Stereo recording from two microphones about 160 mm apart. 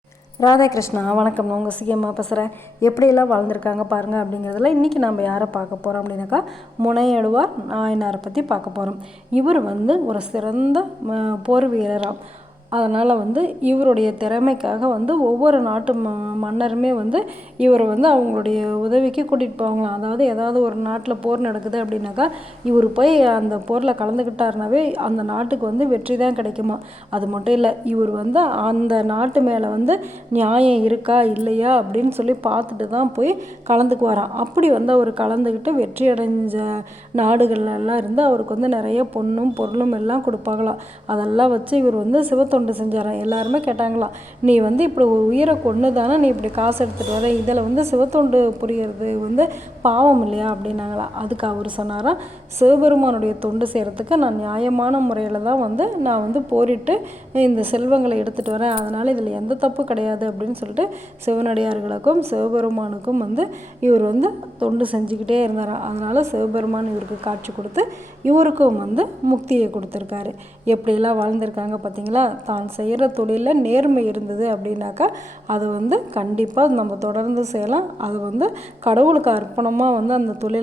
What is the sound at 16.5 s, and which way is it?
A woman's voice, 5° right (ahead or behind).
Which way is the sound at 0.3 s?
25° left (ahead or behind).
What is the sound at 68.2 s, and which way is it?
A woman's voice, 50° right (ahead or behind).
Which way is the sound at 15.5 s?
40° right (ahead or behind).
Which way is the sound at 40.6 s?
40° right (ahead or behind).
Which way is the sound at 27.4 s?
5° right (ahead or behind).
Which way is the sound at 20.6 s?
35° right (ahead or behind).